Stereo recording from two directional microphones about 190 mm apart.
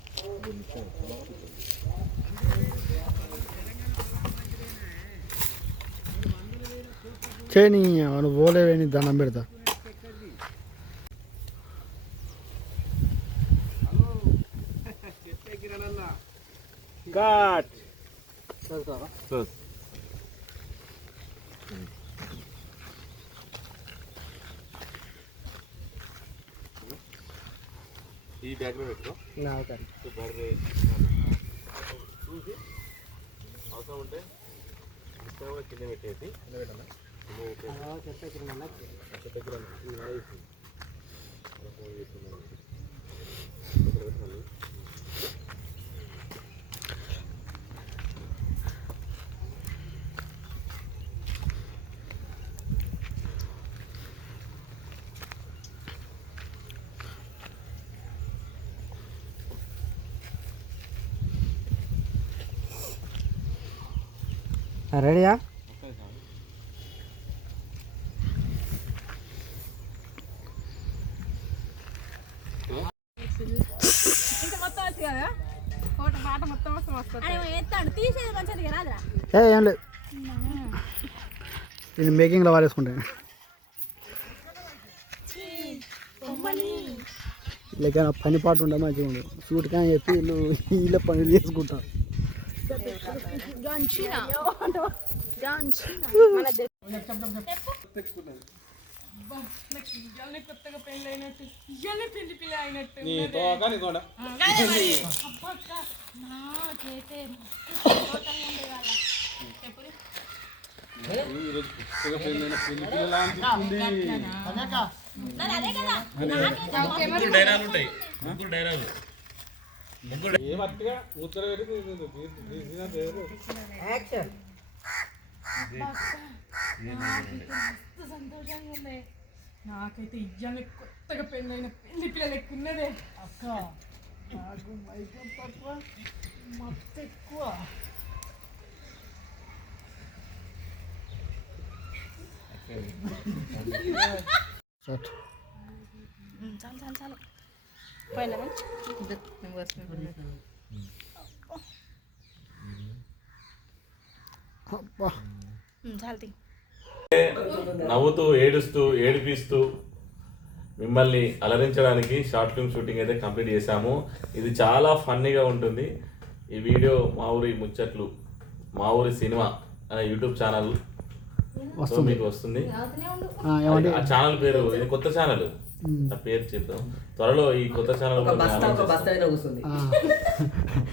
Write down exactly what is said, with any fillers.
చేయని నువ్వు పోలేవేని దండం పెడతా. ఈ బ్యాగ్ లో పెట్టుకో. బర్రె చూసి అవసరం ఉంటే కూడా కింద పెట్టేసి రెడీయా? ఏం లేదు, నేను మేకింగ్లో వాడేసుకుంటాను. లేక పని పాటు ఉండే మంచిగా ఉండదు. సూట్ కానీ చెప్పి వీళ్ళు వీళ్ళ పనులు చేసుకుంటారు. నాకైతే ఇయ్యాలని కొత్తగా పెళ్ళైన పెళ్లి పిల్లలు ఎక్కువ ఉన్నదే అక్క. నాకు మైకం తక్కువ, మత్తు ఎక్కువ. చాలు చాలు చాలు పైన నవ్వుతూ ఏడుస్తూ ఏడిపిస్తూ మిమ్మల్ని అలరించడానికి షార్ట్ ఫిల్మ్ షూటింగ్ అయితే కంప్లీట్ చేశాము. ఇది చాలా ఫన్నీగా ఉంటుంది. ఈ వీడియో మా ఊరి ముచ్చట్లు మా ఊరి సినిమా అనే యూట్యూబ్ ఛానల్ మీకు వస్తుంది. ఆ ఛానల్ పేరు, ఇది కొత్త ఛానల్, ఆ పేరు చెప్తాం త్వరలో. ఈ కొత్త ఛానల్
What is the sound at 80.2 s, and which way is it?
Dog, 10° left (ahead or behind).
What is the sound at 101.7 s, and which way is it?
Speech, 15° left (ahead or behind).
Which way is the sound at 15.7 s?
35° right (ahead or behind).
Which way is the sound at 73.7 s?
20° left (ahead or behind).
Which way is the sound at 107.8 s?
40° left (ahead or behind).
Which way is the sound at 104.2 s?
15° left (ahead or behind).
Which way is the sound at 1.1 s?
50° right (ahead or behind).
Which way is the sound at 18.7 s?
15° right (ahead or behind).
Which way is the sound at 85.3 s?
Centre (ahead or behind).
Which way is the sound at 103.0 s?
35° left (ahead or behind).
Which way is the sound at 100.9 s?
35° left (ahead or behind).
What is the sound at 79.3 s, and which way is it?
Speech, 30° left (ahead or behind).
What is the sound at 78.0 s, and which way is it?
Speech, 15° left (ahead or behind).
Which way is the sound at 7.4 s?
10° right (ahead or behind).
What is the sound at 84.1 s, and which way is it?
Dog, 15° left (ahead or behind).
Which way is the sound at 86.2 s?
Centre (ahead or behind).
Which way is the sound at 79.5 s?
10° left (ahead or behind).